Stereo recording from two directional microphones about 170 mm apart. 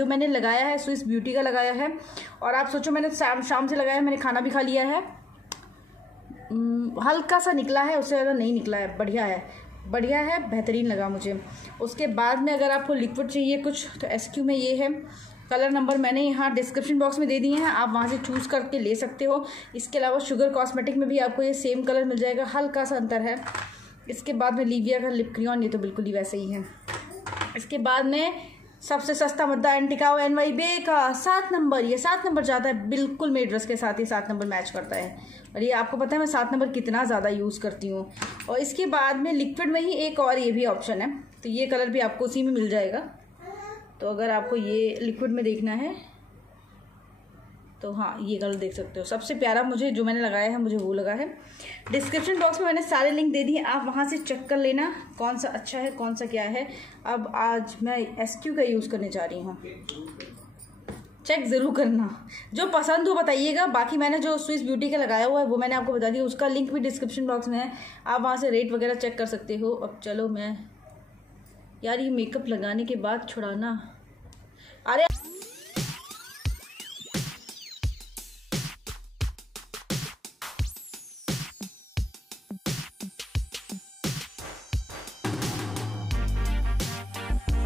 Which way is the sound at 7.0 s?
15° left (ahead or behind).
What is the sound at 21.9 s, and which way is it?
A woman's voice, centre (ahead or behind).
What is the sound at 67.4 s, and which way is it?
A woman's voice, 15° left (ahead or behind).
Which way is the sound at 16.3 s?
Centre (ahead or behind).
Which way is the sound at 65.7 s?
Centre (ahead or behind).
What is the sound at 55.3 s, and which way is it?
A woman's voice, 65° right (ahead or behind).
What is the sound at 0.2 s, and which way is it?
A woman's voice, 5° left (ahead or behind).